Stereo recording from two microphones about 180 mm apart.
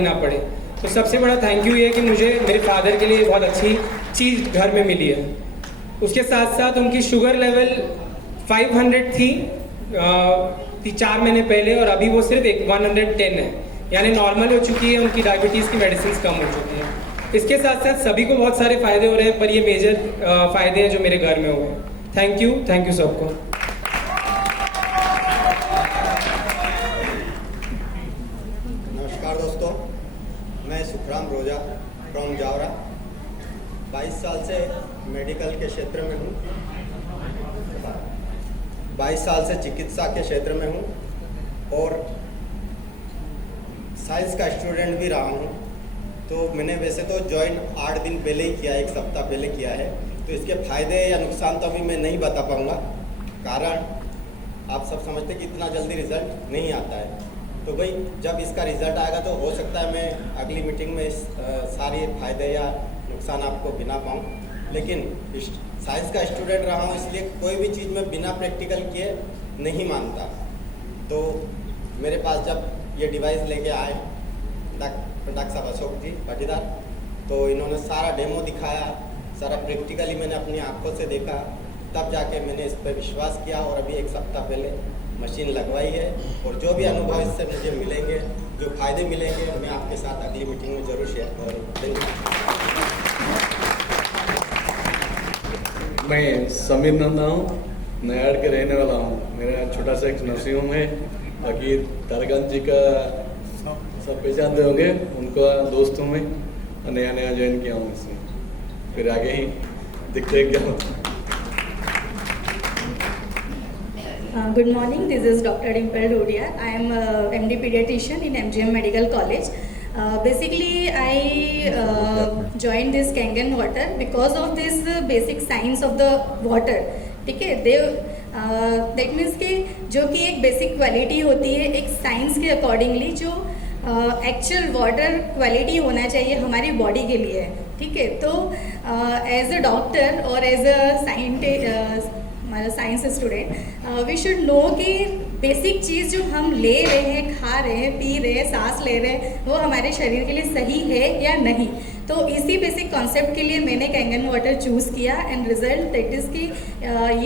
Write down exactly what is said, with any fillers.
ना पड़े। तो सबसे बड़ा थैंक यू ये कि मुझे मेरे फादर के लिए बहुत अच्छी चीज़ घर में मिली है। उसके साथ साथ उनकी शुगर लेवल पाँच सौ थी थी चार महीने पहले और अभी वो सिर्फ एक एक सौ दस है, यानी नॉर्मल हो चुकी है, उनकी डायबिटीज़ की मेडिसिन कम हो चुकी है। इसके साथ साथ सभी को बहुत सारे फ़ायदे हो रहे हैं, पर ये मेजर फ़ायदे हैं जो मेरे घर में हुए। थैंक यू थैंक यू सबको। नमस्कार दोस्तों, मैं सुखराम रोजा फ्रॉम जावरा, बाईस साल से मेडिकल के क्षेत्र में हूँ, बाईस साल से चिकित्सा के क्षेत्र में हूँ और साइंस का स्टूडेंट भी रहा हूँ। तो मैंने वैसे तो ज्वाइन आठ दिन पहले ही किया, एक सप्ताह पहले किया है, तो इसके फ़ायदे या नुकसान तो अभी मैं नहीं बता पाऊँगा, कारण आप सब समझते कि इतना जल्दी रिज़ल्ट नहीं आता है। तो भाई जब इसका रिज़ल्ट आएगा तो हो सकता है मैं अगली मीटिंग में इस सारे फ़ायदे या नुकसान आपको गिना पाऊँ, लेकिन साइंस का स्टूडेंट रहा हूँ इसलिए कोई भी चीज़ में बिना प्रैक्टिकल किए नहीं मानता। तो मेरे पास जब ये डिवाइस लेके आए डॉक्टर साहब अशोक जी पाटीदार, तो इन्होंने सारा डेमो दिखाया, सारा प्रैक्टिकली मैंने अपनी आंखों से देखा, तब जाके मैंने इस पर विश्वास किया और अभी एक सप्ताह पहले मशीन लगवाई है। और जो भी अनुभव इससे मुझे मिलेंगे, जो फायदे मिलेंगे, मैं आपके साथ अगली मीटिंग में जरूर शेयर करूँगा। मैं समीर नंदा हूँ, नयाड़ के रहने वाला हूँ। मेरा छोटा सा एक नर्सिंग होम है। बाकी तारकांत जी का सब पहचानते होंगे, उनका दोस्त हूँ मैं, नया नया ज्वाइन किया हूँ इसमें, फिर आगे ही दिखते हैं क्या होता है। Uh, good morning, this is Doctor Dimple Rodia. I am a M D pediatrician in M G M Medical College. Uh, basically, I uh, joined this Kangen water because of this uh, basic science of the water. ठीक है, they that means कि जो कि एक basic quality होती है एक science के accordingly जो एक्चुअल वाटर क्वालिटी होना चाहिए हमारी बॉडी के लिए, ठीक है। तो एज अ डॉक्टर और as a scientist science student we should know कि बेसिक चीज़ जो हम ले रहे हैं, खा रहे हैं, पी रहे हैं, सांस ले रहे हैं, वो हमारे शरीर के लिए सही है या नहीं। तो इसी बेसिक कॉन्सेप्ट के लिए मैंने कैंगन वाटर चूज़ किया एंड रिजल्ट दैट इज़ कि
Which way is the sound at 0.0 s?
60° left (ahead or behind).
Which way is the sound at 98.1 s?
65° left (ahead or behind).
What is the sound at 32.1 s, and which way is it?
A man's voice, 65° left (ahead or behind).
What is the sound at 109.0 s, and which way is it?
A man's voice, 60° left (ahead or behind).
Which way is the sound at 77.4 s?
60° left (ahead or behind).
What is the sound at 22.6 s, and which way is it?
Speech, 60° left (ahead or behind).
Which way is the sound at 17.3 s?
55° left (ahead or behind).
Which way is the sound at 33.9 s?
60° left (ahead or behind).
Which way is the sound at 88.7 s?
70° left (ahead or behind).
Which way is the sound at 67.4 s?
60° left (ahead or behind).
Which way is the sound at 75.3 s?
60° left (ahead or behind).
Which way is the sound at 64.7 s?
60° left (ahead or behind).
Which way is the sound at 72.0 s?
60° left (ahead or behind).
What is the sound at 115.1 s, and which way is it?
Music, 60° left (ahead or behind).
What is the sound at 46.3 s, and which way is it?
A man's voice, 60° left (ahead or behind).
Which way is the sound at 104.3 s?
60° left (ahead or behind).